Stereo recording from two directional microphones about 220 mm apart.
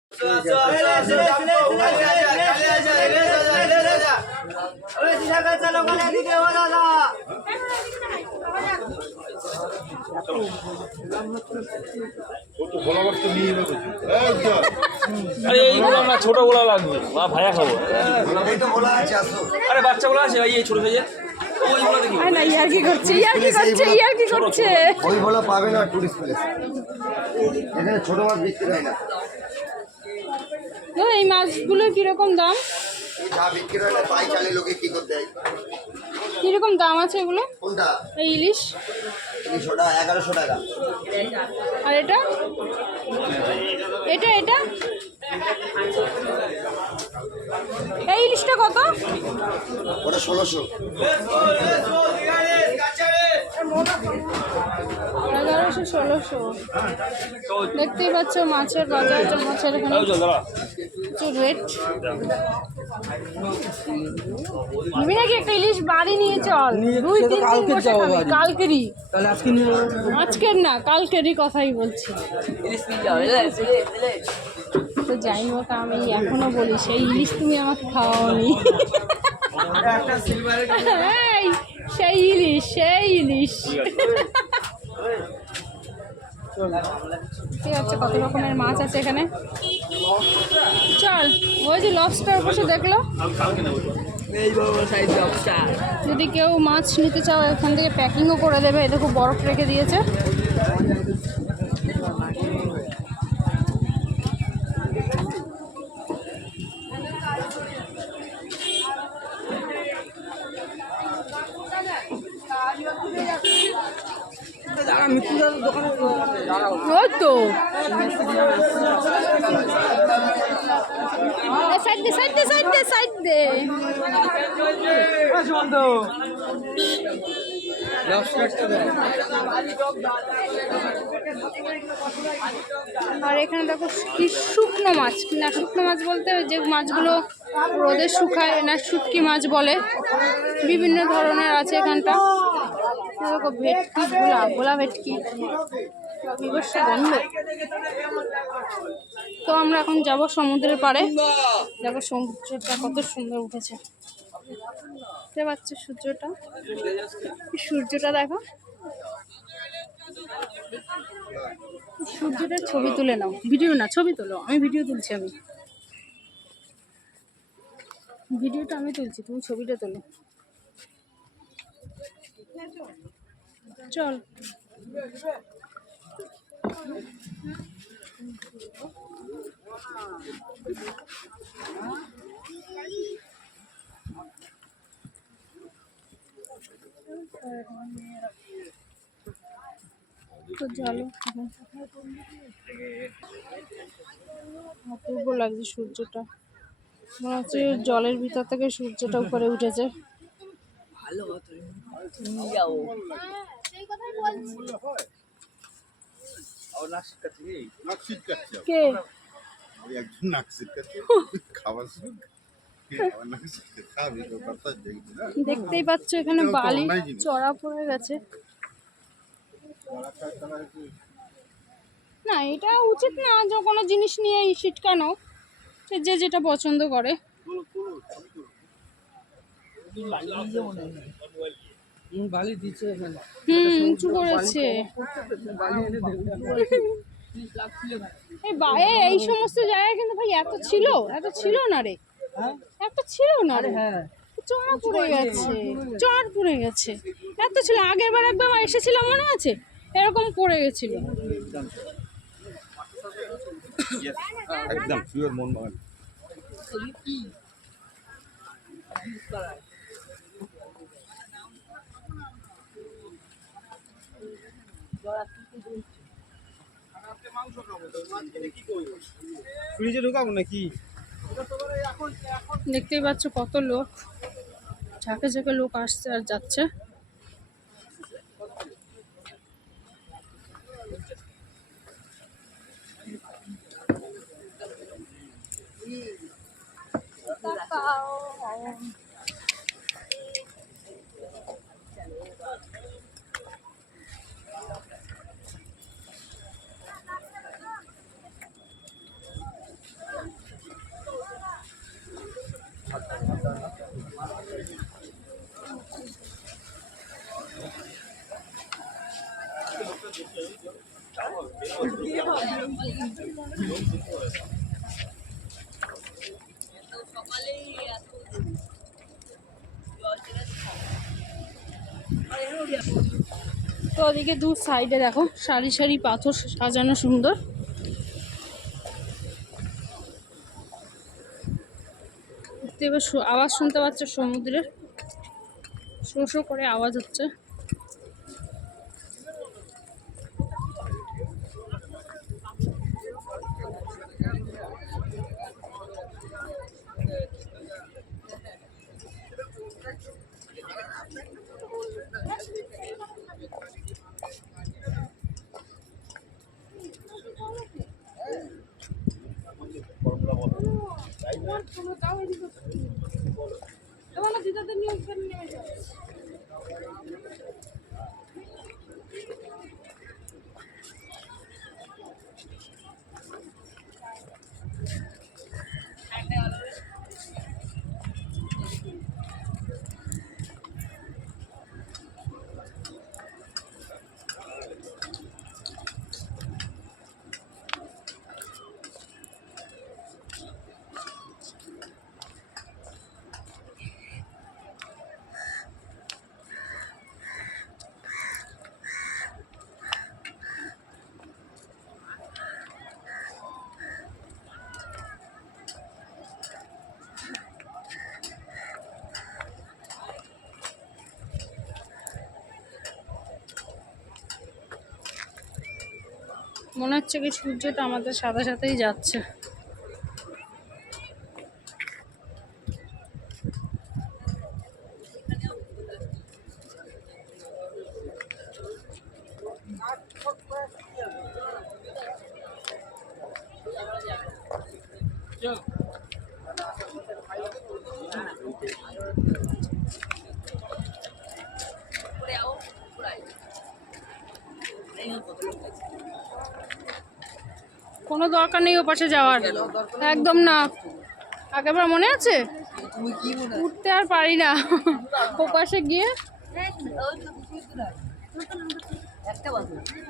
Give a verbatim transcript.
আমরা ছোট গোলা লাগবে বা ভাইয়া খাবো আরে বাচ্চা গোলা আছে ভাই এই ছোট সাইজের ওইগুলো দেখি না ইয়ার কি করছে ইয়ার কি করছে ইয়ার কি করছে ওই গোলা পাবে না টুরিস্ট প্লেস এখানে ছোট মাছ বিক্রি হয় না তো এই মাছগুলো কি রকম দাম এই যা বিক্রি হয় না পাই চালে লোকে কি করতে দেয় কি রকম দাম আছে এগুলো কোনটা এই ইলিশ ইলিশ ওটা এগারোশো টাকা আর এটা এটা এটা এই ইলিশটা কত ওটা ষোলোশো এগারোশো ষোলোশো দেখতেই পাচ্ছ মাছের বাজার মাছের এখানে প্রচুর রেট নিবি নাকি একটা ইলিশ বাড়ি নিয়ে চল দুই তিন দিন বসে খাবি কালকেরই আজকের না কালকেরই কথাই বলছি তো যাই হোক আমি এখনো বলি সেই ইলিশ তুমি আমাকে খাওয়াওনি সেই ইলিশ সেই ইলিশ ঠিক আছে কত রকমের মাছ আছে এখানে চল ওই যে লবস্টার বসে দেখলো যদি কেউ মাছ নিতে চাও এখান থেকে প্যাকিংও করে দেবে এটা খুব বরফ রেখে দিয়েছে তো সাইড দে সাইড দে সাইড দে সাইড দে আর এখানে দেখো কি শুকনো মাছ না শুকনো মাছ বলতে যে মাছগুলো রোদে শুকায় না শুটকি মাছ বলে বিভিন্ন ধরনের আছে এখানটা দেখো ভেটকি ভোলা ভোলা ভেটকি বিভৎস গন্ধ তো আমরা এখন যাব সমুদ্রের পাড়ে দেখো সূর্যটা কত সুন্দর উঠেছে দেখতে পাচ্ছ সূর্যটা সূর্যটা দেখো সূর্যটার ছবি তুলে নাও ভিডিও না ছবি তোলো আমি ভিডিও তুলছি আমি ভিডিওটা আমি তুলছি তুমি ছবিটা তোলো চল তো চলো অপূর্ব লাগছে সূর্যটা মনে হচ্ছে জলের ভিতর থেকে সূর্যটা উপরে উঠেছে ভালো তুমি যাও সেই কথাই বলছি আর নাকশিট কাটছে নাকশিট কাটছে কে ওই একজন নাকশিট কাটছে খাবার শুরু খাবার নাকশিট খাবে তো কথা দেখি না দেখতেই পাচ্ছ এখানে বালি চড়া পড়ে গেছে না এটা উচিত না যে কোনো জিনিস নিয়ে ছিটকানো সে যে যেটা পছন্দ করে বালি দিচ্ছে এখানে হুম উঁচু করেছে এই বায়ে এই সমস্ত জায়গায় কিন্তু ভাই এত ছিল এত ছিল না রে এত ছিল না রে হ্যাঁ চড়া পড়ে গেছে চড় পড়ে গেছে এত ছিল আগের বার একবার এসেছিলাম মনে আছে এরকম পড়ে গেছিল একদম পিওর মোহনবাগান ফ্রিজে ঢুকাবো নাকি দেখতেই পাচ্ছ কত লোক ঝাঁকে ঝাঁকে লোক আসছে আর যাচ্ছে তো ওদিকে দু সাইডে দেখো সারি সারি পাথর সাজানো সুন্দর এবার আওয়াজ শুনতে পাচ্ছ সমুদ্রের শো শো করে আওয়াজ হচ্ছে মনে হচ্ছে কি সূর্যটা আমাদের সাথে সাথেই যাচ্ছে কোনো দরকার নেই ও পাশে যাওয়ার একদম না আগেবার মনে আছে উঠতে আর পারি না ও পাশে গিয়ে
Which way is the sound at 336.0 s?
35° left (ahead or behind).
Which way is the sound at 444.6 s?
30° left (ahead or behind).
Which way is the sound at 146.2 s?
5° right (ahead or behind).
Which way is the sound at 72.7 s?
Centre (ahead or behind).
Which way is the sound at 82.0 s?
35° right (ahead or behind).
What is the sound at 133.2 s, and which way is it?
A woman's voice, 5° left (ahead or behind).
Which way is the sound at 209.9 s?
25° right (ahead or behind).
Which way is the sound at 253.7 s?
Centre (ahead or behind).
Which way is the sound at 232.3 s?
40° left (ahead or behind).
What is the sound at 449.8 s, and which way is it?
Speech, 30° left (ahead or behind).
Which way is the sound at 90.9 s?
15° right (ahead or behind).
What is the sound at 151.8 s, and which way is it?
Speech, centre (ahead or behind).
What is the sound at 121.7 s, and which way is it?
A woman's voice, 25° left (ahead or behind).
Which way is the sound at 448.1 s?
5° right (ahead or behind).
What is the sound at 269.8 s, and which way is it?
A man's voice, 50° left (ahead or behind).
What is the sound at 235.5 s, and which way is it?
A man's voice, 45° left (ahead or behind).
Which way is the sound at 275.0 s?
15° right (ahead or behind).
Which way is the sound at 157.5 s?
5° right (ahead or behind).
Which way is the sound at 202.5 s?
30° left (ahead or behind).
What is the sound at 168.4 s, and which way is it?
Speech, 5° left (ahead or behind).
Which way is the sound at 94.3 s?
35° left (ahead or behind).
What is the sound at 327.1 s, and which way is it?
A woman's voice, 10° left (ahead or behind).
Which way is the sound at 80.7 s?
30° right (ahead or behind).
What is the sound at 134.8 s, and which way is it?
A woman's voice, 5° left (ahead or behind).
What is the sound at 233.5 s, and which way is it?
A woman's voice, 25° left (ahead or behind).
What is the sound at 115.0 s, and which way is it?
Speech, 40° left (ahead or behind).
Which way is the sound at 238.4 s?
30° left (ahead or behind).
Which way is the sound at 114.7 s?
40° left (ahead or behind).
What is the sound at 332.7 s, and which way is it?
Speech, 30° left (ahead or behind).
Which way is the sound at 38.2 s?
25° right (ahead or behind).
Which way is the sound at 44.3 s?
25° right (ahead or behind).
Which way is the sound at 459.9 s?
15° right (ahead or behind).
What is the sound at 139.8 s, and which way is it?
A woman's voice, 45° right (ahead or behind).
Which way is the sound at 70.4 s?
30° right (ahead or behind).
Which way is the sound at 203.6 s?
45° left (ahead or behind).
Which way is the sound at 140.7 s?
Centre (ahead or behind).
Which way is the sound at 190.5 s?
15° left (ahead or behind).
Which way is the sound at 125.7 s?
5° left (ahead or behind).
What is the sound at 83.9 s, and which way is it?
Chuckle, 30° right (ahead or behind).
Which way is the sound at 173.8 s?
30° left (ahead or behind).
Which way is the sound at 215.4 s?
10° left (ahead or behind).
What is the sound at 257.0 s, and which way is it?
Speech, 25° left (ahead or behind).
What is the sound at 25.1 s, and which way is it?
A man's voice, 15° left (ahead or behind).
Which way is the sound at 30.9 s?
25° right (ahead or behind).